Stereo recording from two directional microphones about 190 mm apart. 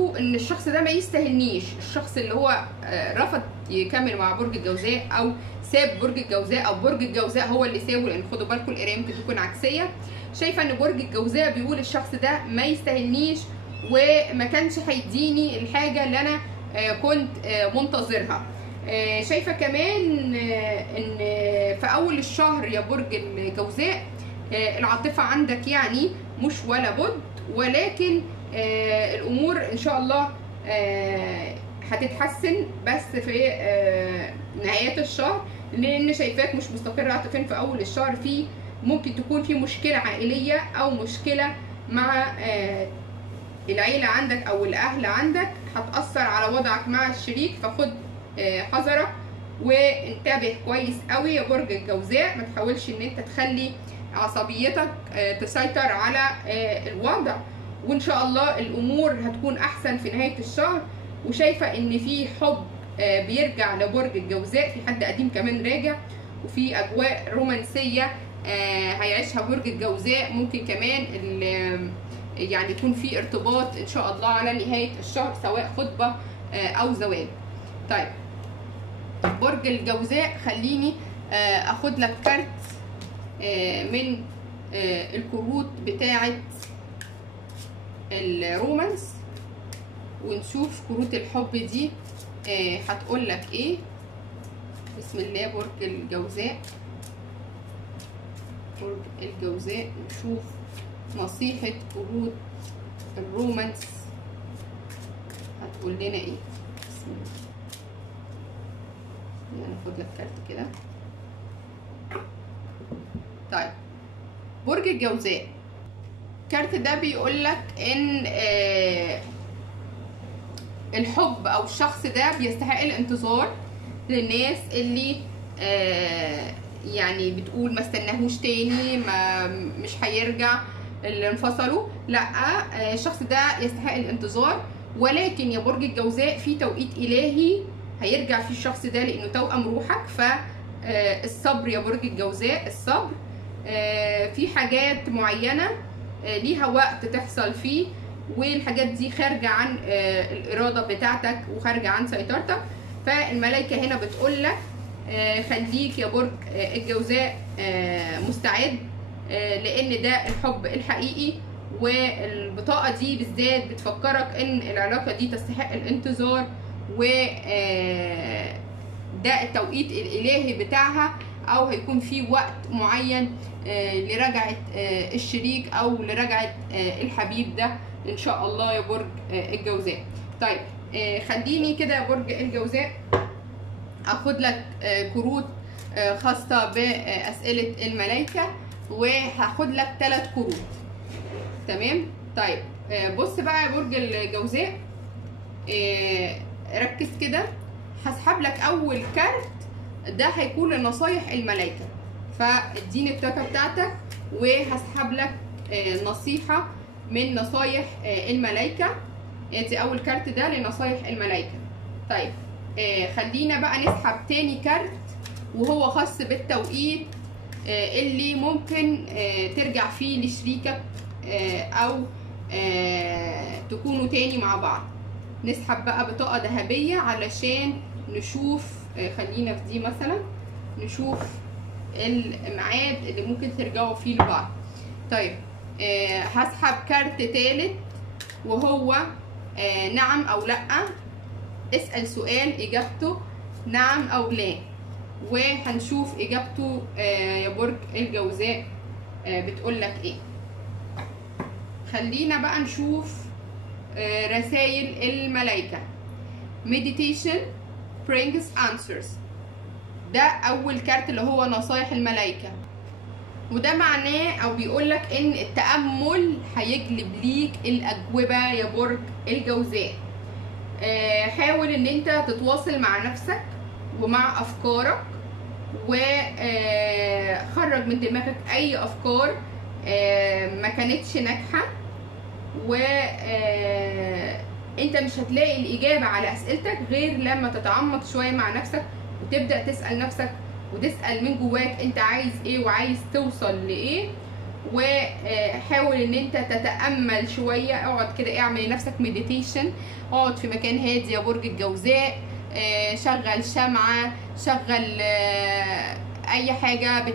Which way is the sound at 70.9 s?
50° right (ahead or behind).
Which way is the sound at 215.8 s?
45° right (ahead or behind).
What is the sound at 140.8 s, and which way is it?
A woman's voice, 50° right (ahead or behind).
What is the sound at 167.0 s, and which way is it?
A woman's voice, 50° right (ahead or behind).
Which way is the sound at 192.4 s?
40° right (ahead or behind).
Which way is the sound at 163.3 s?
50° right (ahead or behind).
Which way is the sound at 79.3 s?
45° right (ahead or behind).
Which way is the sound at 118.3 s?
50° right (ahead or behind).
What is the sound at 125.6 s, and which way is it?
A woman's voice, 50° right (ahead or behind).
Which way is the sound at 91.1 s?
40° right (ahead or behind).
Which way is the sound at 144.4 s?
50° right (ahead or behind).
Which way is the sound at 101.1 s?
40° right (ahead or behind).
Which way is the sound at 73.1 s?
45° right (ahead or behind).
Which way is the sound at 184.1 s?
45° right (ahead or behind).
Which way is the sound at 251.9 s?
45° right (ahead or behind).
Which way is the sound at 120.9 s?
50° right (ahead or behind).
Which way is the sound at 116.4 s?
45° right (ahead or behind).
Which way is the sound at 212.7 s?
40° right (ahead or behind).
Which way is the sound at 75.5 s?
40° right (ahead or behind).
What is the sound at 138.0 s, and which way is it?
A woman's voice, 50° right (ahead or behind).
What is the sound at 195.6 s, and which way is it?
A woman's voice, 40° right (ahead or behind).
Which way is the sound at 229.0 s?
40° right (ahead or behind).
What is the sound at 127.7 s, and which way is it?
A woman's voice, 50° right (ahead or behind).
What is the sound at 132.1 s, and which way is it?
A woman's voice, 50° right (ahead or behind).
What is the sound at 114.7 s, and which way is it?
A woman's voice, 45° right (ahead or behind).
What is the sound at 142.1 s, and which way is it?
A woman's voice, 50° right (ahead or behind).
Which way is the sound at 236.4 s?
45° right (ahead or behind).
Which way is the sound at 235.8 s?
45° right (ahead or behind).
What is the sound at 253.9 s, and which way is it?
A woman's voice, 45° right (ahead or behind).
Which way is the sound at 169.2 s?
45° right (ahead or behind).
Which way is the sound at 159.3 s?
50° right (ahead or behind).